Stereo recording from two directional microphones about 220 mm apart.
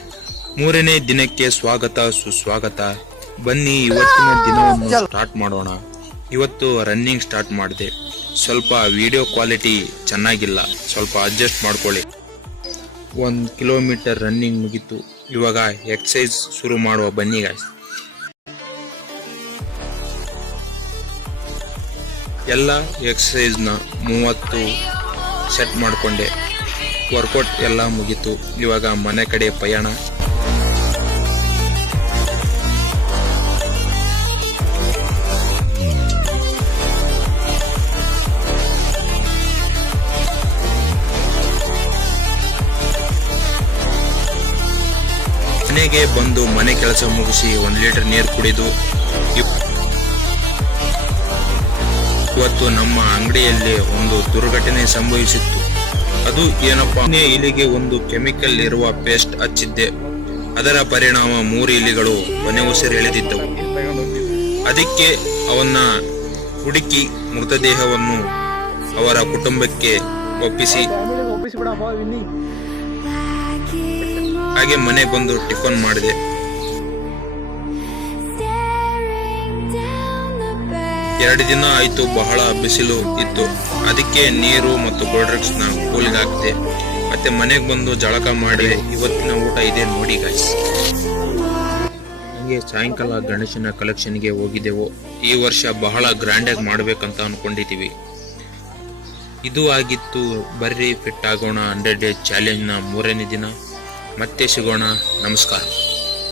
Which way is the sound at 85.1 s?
55° left (ahead or behind).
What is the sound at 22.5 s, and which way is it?
Speech, 50° left (ahead or behind).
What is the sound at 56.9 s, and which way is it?
A man's voice, 55° left (ahead or behind).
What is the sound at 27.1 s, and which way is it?
Speech, 50° left (ahead or behind).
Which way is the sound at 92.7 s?
50° left (ahead or behind).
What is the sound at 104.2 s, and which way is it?
A man's voice, 50° left (ahead or behind).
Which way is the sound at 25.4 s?
55° left (ahead or behind).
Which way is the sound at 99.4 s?
50° left (ahead or behind).